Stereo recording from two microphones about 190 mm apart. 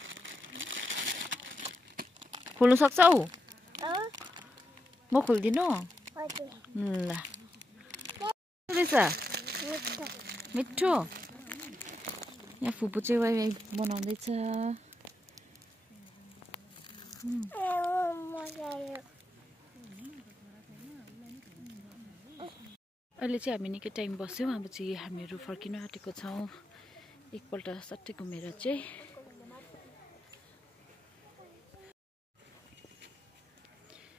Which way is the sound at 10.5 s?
5° right (ahead or behind).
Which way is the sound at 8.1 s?
25° right (ahead or behind).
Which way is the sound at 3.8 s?
25° right (ahead or behind).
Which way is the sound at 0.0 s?
80° right.